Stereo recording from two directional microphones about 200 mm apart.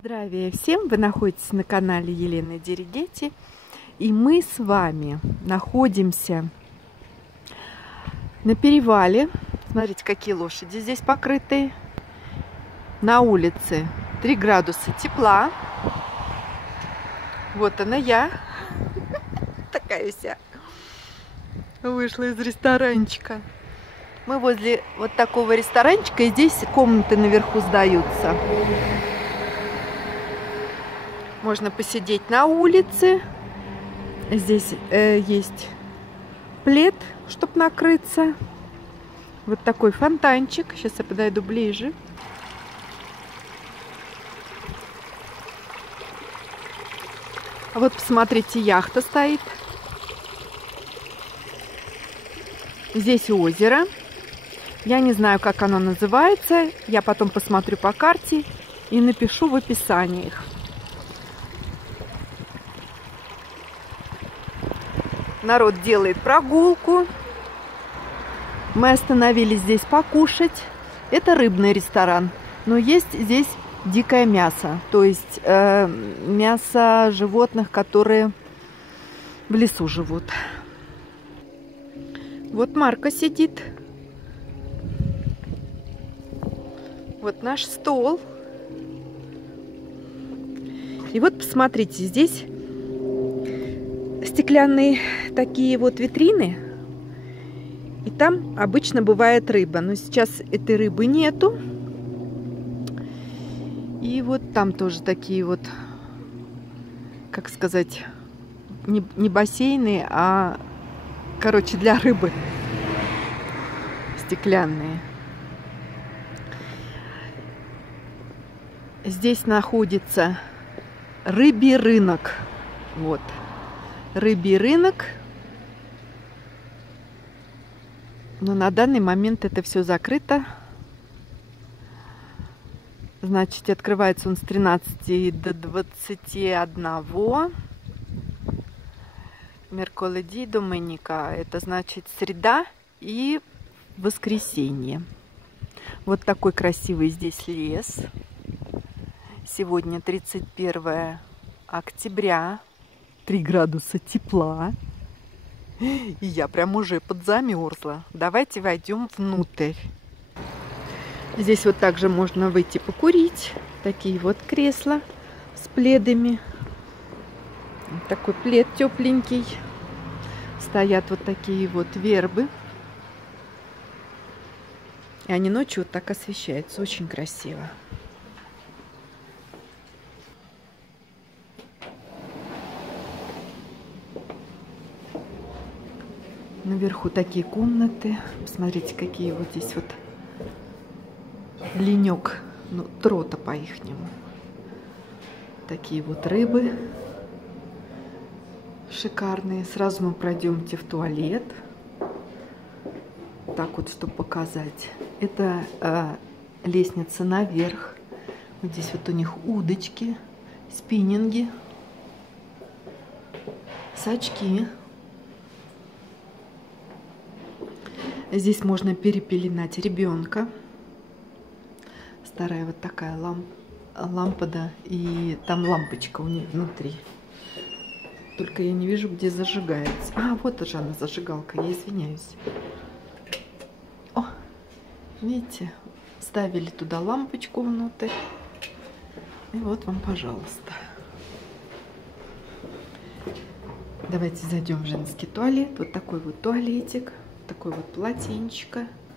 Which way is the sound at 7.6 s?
10° left (ahead or behind).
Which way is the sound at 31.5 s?
5° right (ahead or behind).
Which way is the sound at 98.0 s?
5° left (ahead or behind).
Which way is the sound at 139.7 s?
10° left (ahead or behind).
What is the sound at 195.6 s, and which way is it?
Speech, 5° left (ahead or behind).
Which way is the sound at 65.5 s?
10° left (ahead or behind).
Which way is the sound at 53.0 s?
5° left (ahead or behind).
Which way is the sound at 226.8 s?
10° left (ahead or behind).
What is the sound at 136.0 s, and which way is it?
Speech, 5° left (ahead or behind).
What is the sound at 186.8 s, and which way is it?
Speech, 10° left (ahead or behind).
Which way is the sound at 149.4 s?
10° left (ahead or behind).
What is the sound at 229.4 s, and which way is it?
Speech, 5° left (ahead or behind).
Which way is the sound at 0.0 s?
10° left (ahead or behind).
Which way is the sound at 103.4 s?
5° left (ahead or behind).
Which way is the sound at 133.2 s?
5° left (ahead or behind).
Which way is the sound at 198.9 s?
Centre (ahead or behind).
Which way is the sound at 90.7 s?
Centre (ahead or behind).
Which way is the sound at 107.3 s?
Centre (ahead or behind).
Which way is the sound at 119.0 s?
5° left (ahead or behind).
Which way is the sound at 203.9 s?
10° left (ahead or behind).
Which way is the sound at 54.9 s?
10° left (ahead or behind).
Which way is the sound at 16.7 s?
55° right (ahead or behind).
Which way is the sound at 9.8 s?
Centre (ahead or behind).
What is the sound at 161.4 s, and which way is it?
Speech, centre (ahead or behind).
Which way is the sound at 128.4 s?
5° left (ahead or behind).